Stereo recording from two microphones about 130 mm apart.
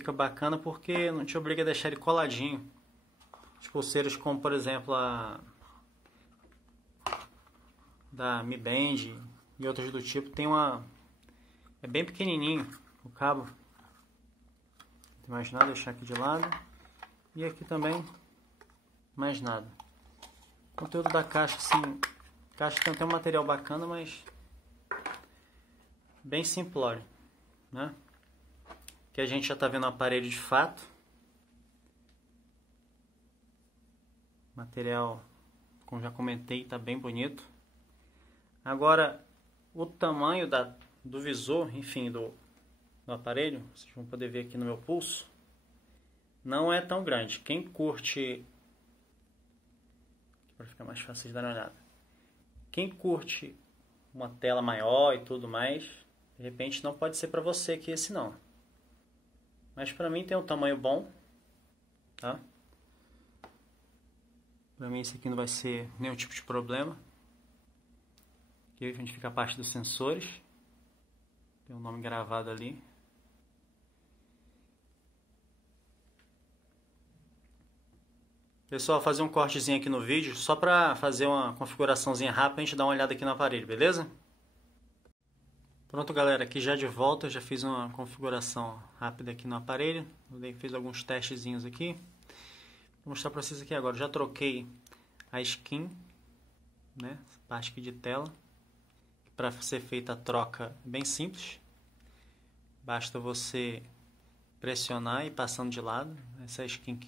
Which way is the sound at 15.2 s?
25° right (ahead or behind).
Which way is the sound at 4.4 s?
15° right (ahead or behind).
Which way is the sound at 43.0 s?
5° right (ahead or behind).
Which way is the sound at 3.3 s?
30° right (ahead or behind).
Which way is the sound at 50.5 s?
15° left (ahead or behind).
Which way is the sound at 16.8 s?
20° right (ahead or behind).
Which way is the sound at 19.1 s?
30° right (ahead or behind).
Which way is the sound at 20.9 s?
30° right (ahead or behind).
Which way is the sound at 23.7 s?
5° right (ahead or behind).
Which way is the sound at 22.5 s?
25° right (ahead or behind).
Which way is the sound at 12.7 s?
15° right (ahead or behind).